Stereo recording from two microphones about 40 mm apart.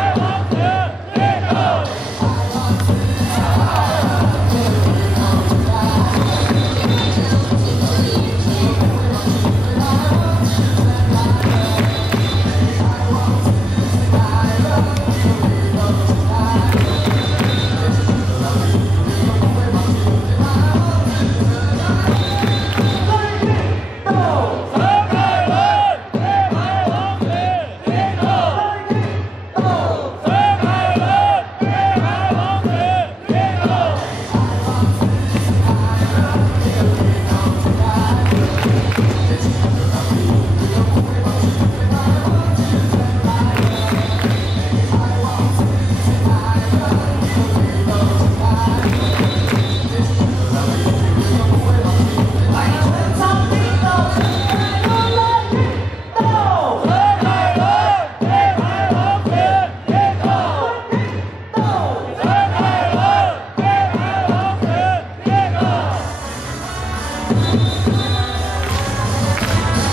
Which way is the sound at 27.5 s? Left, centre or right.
Centre.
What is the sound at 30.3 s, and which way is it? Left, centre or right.
Music, centre.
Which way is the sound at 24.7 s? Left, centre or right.
Centre.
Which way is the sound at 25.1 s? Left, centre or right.
Centre.